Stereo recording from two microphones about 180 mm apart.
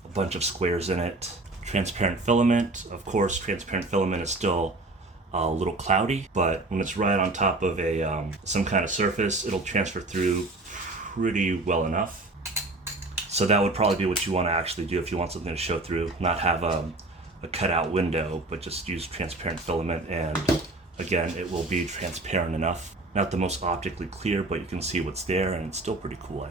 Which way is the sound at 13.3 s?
40° right (ahead or behind).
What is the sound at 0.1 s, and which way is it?
Speech, 35° right (ahead or behind).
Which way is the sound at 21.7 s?
40° right (ahead or behind).